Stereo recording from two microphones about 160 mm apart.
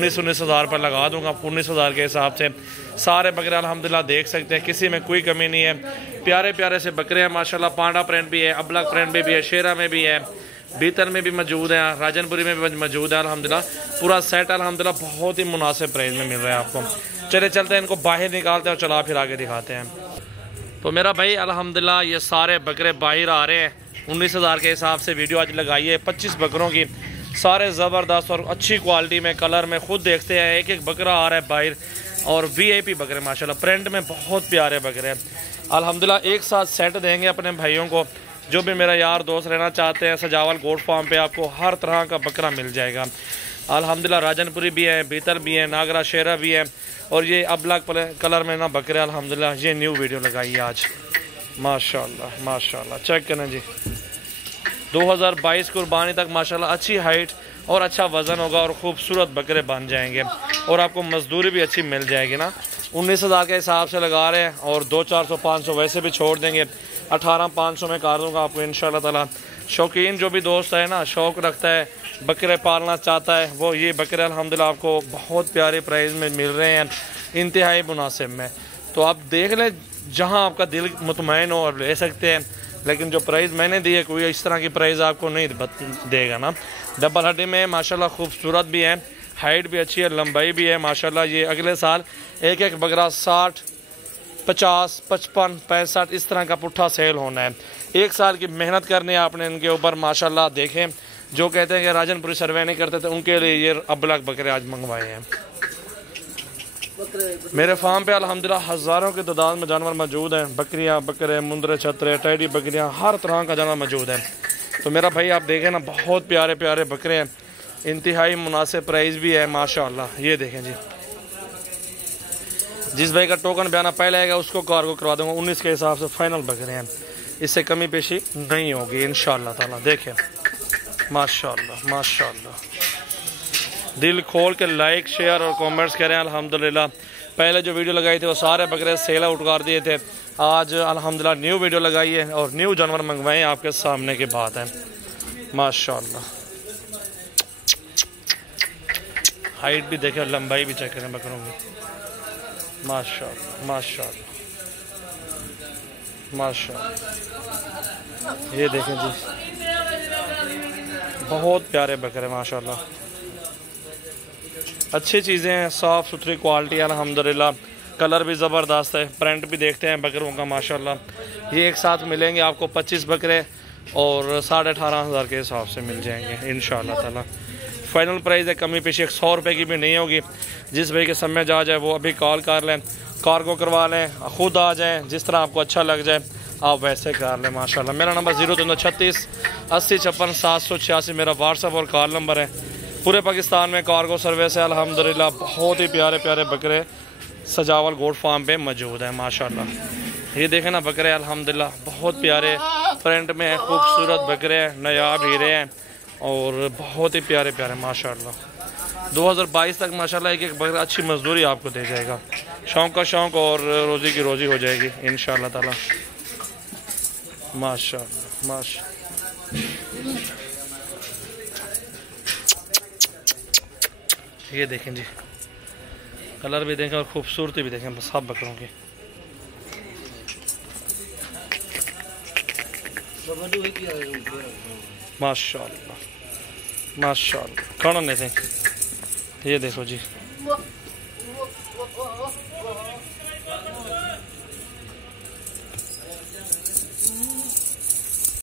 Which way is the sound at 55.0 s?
5° left (ahead or behind).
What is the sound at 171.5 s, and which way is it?
A man's voice, 20° left (ahead or behind).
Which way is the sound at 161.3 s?
10° left (ahead or behind).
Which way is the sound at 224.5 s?
10° left (ahead or behind).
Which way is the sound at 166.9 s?
15° left (ahead or behind).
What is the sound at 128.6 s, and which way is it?
Speech, 20° left (ahead or behind).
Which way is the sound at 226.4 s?
5° left (ahead or behind).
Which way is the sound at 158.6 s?
10° left (ahead or behind).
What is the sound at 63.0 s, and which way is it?
Speech, 25° left (ahead or behind).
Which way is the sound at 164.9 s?
20° left (ahead or behind).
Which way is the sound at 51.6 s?
15° left (ahead or behind).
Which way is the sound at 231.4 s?
25° left (ahead or behind).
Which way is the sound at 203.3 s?
10° left (ahead or behind).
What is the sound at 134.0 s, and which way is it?
Speech, 10° left (ahead or behind).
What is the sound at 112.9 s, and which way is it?
Speech, 25° left (ahead or behind).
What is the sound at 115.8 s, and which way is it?
Speech, 5° left (ahead or behind).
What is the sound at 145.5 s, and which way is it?
A man's voice, 20° left (ahead or behind).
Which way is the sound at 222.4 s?
20° left (ahead or behind).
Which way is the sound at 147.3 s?
20° left (ahead or behind).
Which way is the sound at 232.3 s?
10° left (ahead or behind).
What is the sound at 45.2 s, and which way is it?
A man's voice, 5° left (ahead or behind).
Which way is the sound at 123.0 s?
20° left (ahead or behind).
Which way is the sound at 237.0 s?
5° left (ahead or behind).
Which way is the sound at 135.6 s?
10° left (ahead or behind).